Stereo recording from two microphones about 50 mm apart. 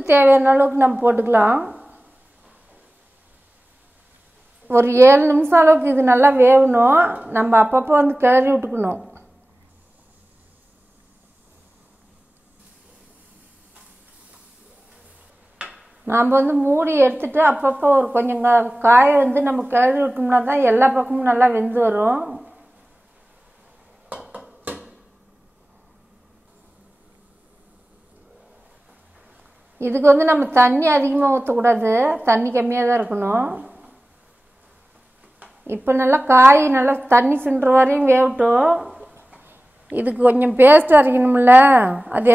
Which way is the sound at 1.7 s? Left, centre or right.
Centre.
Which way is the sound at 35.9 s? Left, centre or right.
Right.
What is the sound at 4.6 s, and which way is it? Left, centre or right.
A woman's voice, right.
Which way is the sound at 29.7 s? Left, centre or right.
Right.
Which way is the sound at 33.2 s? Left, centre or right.
Right.